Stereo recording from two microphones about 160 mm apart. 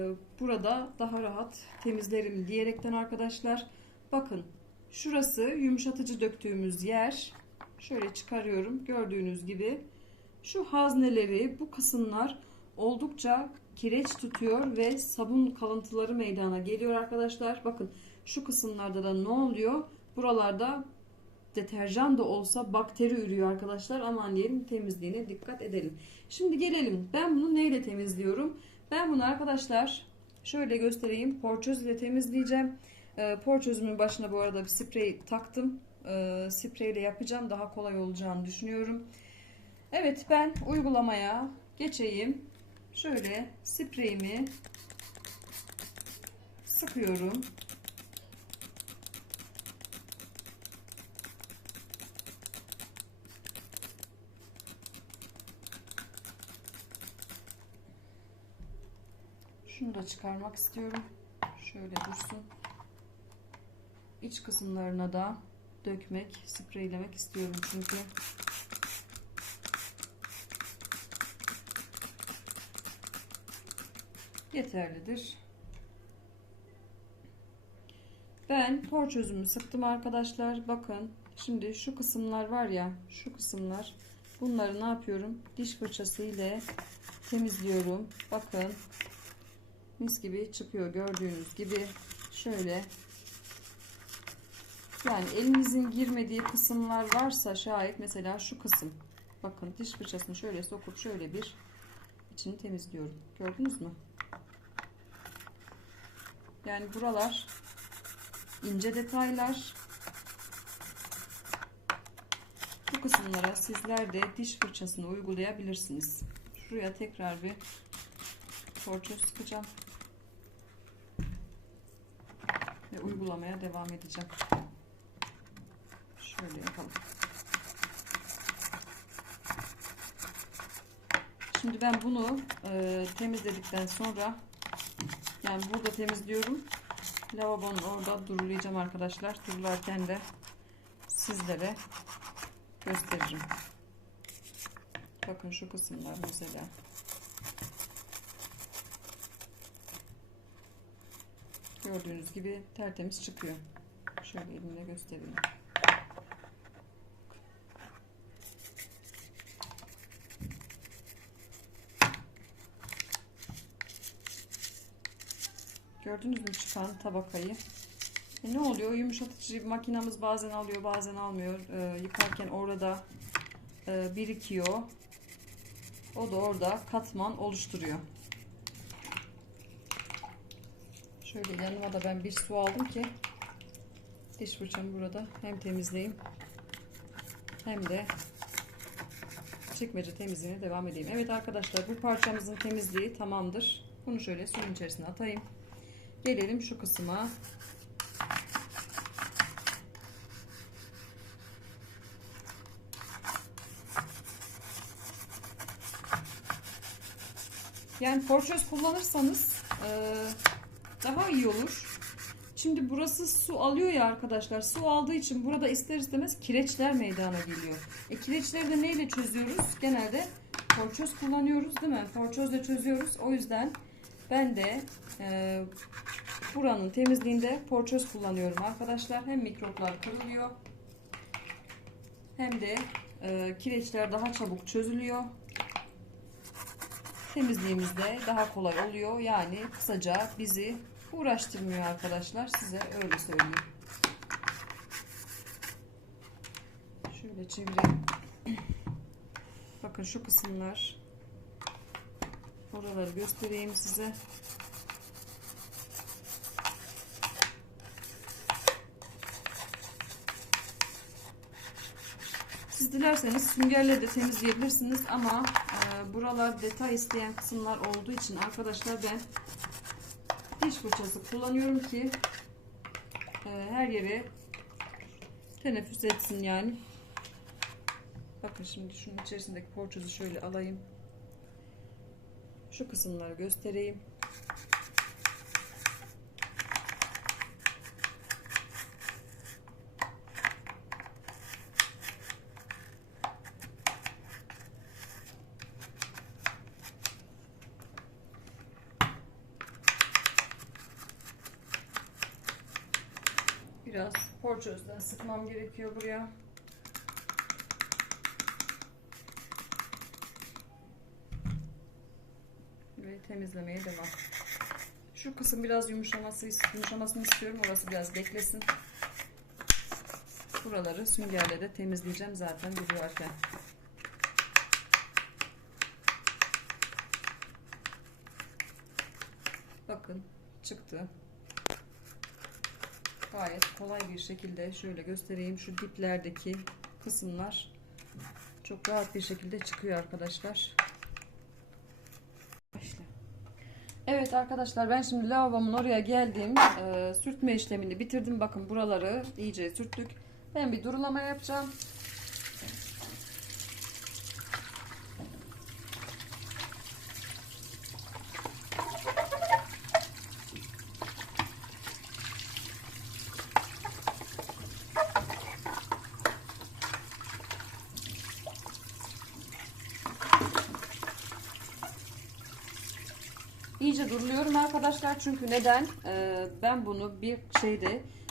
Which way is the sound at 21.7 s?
35° left (ahead or behind).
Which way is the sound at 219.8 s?
80° left.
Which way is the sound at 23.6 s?
35° left (ahead or behind).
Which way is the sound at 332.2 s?
20° left (ahead or behind).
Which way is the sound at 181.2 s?
45° left (ahead or behind).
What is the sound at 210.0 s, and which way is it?
Speech, 60° left (ahead or behind).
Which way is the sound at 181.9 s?
65° left (ahead or behind).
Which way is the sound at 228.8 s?
75° left (ahead or behind).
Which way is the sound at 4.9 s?
50° left (ahead or behind).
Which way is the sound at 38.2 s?
65° left (ahead or behind).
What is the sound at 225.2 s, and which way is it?
Speech, 75° left (ahead or behind).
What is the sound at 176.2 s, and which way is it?
Speech, 40° left (ahead or behind).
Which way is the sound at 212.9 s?
45° left (ahead or behind).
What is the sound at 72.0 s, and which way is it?
Typewriter, 50° left (ahead or behind).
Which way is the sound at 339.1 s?
90° left.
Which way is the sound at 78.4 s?
55° left (ahead or behind).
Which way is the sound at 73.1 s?
40° left (ahead or behind).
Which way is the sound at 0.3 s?
45° left (ahead or behind).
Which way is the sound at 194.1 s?
70° left (ahead or behind).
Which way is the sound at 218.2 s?
70° left (ahead or behind).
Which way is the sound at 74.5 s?
65° left (ahead or behind).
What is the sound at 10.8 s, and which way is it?
A woman's voice, 40° left (ahead or behind).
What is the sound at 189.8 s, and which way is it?
A woman's voice, 45° left (ahead or behind).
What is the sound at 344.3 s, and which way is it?
A woman's voice, 30° right (ahead or behind).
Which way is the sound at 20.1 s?
35° left (ahead or behind).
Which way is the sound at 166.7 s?
45° left (ahead or behind).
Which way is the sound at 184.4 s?
60° left (ahead or behind).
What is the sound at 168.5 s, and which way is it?
Speech, 45° left (ahead or behind).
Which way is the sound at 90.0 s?
25° left (ahead or behind).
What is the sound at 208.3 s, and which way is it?
Speech, 60° left (ahead or behind).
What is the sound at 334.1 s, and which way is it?
Speech, 90° left.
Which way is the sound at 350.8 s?
20° right (ahead or behind).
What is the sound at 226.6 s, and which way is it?
Speech, 60° left (ahead or behind).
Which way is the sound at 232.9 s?
50° left (ahead or behind).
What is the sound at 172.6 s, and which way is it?
Speech, 45° left (ahead or behind).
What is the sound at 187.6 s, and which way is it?
Speech, 45° left (ahead or behind).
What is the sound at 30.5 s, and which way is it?
A woman's voice, 50° left (ahead or behind).